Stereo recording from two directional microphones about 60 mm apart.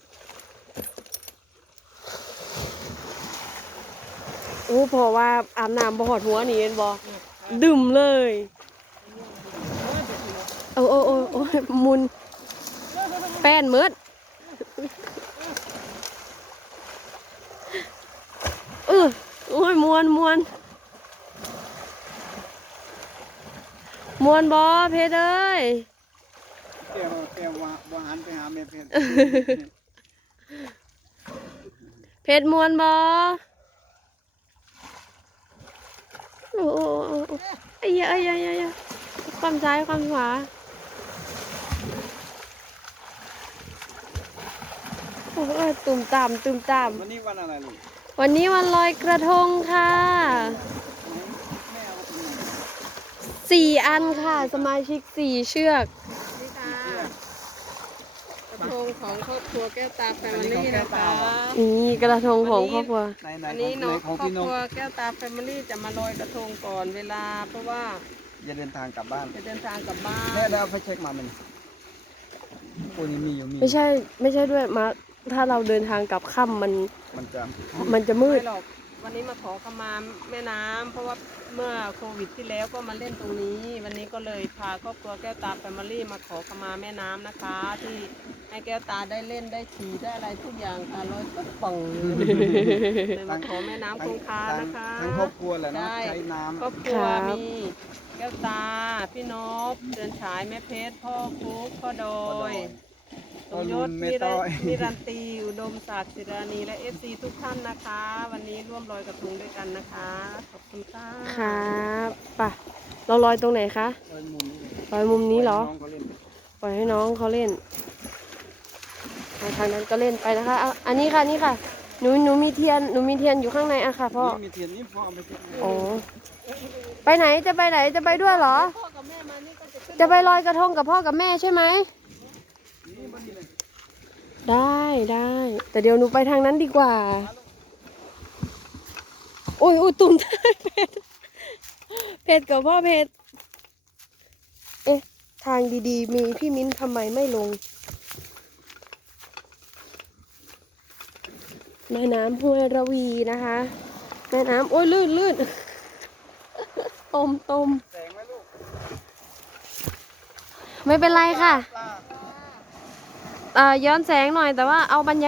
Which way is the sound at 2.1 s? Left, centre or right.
Left.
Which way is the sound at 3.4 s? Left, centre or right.
Left.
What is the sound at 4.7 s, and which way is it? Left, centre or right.
Speech, left.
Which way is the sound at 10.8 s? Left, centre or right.
Left.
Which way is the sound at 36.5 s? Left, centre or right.
Centre.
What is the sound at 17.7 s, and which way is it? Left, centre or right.
Splash, centre.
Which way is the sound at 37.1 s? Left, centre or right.
Right.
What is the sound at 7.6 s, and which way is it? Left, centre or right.
Speech, left.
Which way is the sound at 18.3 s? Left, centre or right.
Left.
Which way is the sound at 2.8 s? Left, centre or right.
Left.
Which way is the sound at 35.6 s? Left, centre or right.
Right.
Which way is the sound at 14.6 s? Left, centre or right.
Left.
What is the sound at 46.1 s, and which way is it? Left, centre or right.
Speech, right.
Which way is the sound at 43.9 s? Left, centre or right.
Centre.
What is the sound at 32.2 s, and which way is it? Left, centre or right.
Speech, centre.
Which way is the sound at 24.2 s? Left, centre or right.
Left.